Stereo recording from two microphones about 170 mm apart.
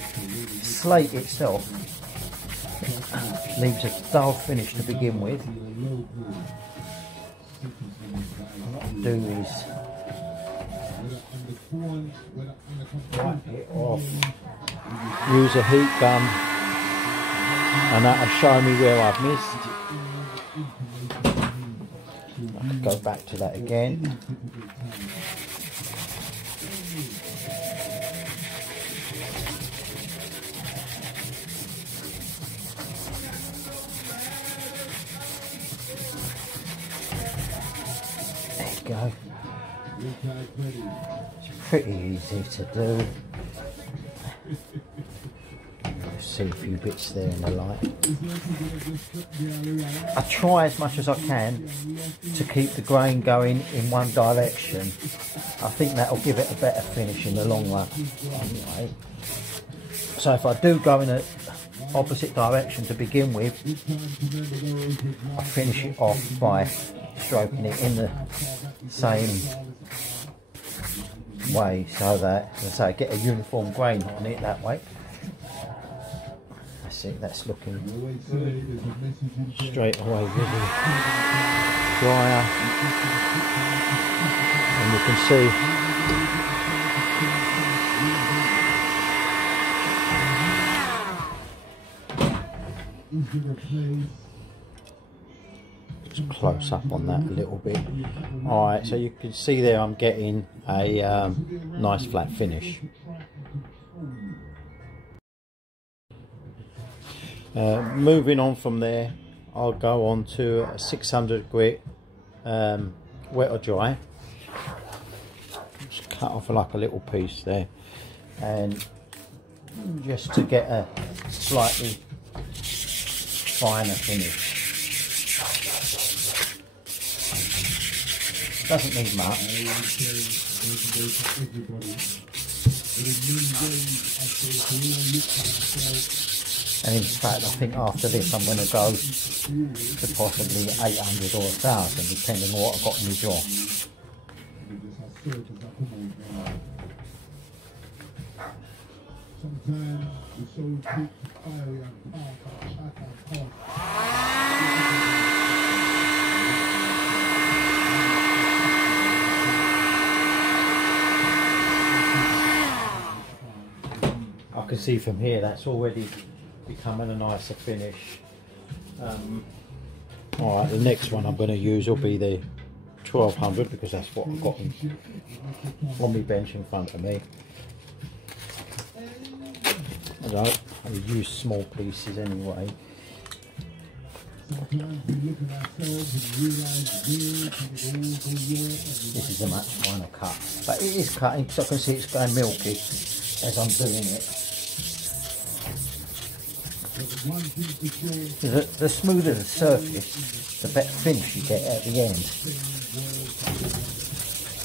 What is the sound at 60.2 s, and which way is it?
Speech, 30° left (ahead or behind).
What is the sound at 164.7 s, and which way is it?
Speech, 60° left (ahead or behind).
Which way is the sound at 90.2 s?
Centre (ahead or behind).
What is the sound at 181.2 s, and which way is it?
Speech, 35° left (ahead or behind).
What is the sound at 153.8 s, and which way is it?
Hair dryer, 30° left (ahead or behind).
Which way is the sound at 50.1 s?
10° left (ahead or behind).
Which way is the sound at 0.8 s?
15° left (ahead or behind).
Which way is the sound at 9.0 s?
10° left (ahead or behind).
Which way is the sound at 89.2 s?
5° right (ahead or behind).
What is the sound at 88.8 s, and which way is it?
Vacuum cleaner, 15° right (ahead or behind).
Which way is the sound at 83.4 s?
10° right (ahead or behind).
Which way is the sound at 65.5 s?
10° left (ahead or behind).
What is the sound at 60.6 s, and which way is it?
Rub, 10° left (ahead or behind).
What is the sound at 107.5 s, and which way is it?
Speech, 40° left (ahead or behind).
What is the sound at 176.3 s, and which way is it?
Speech, 60° left (ahead or behind).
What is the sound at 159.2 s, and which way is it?
Hair dryer, 10° left (ahead or behind).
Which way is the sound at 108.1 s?
30° left (ahead or behind).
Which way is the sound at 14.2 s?
35° left (ahead or behind).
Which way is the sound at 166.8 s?
60° left (ahead or behind).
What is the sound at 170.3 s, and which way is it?
Speech, 45° left (ahead or behind).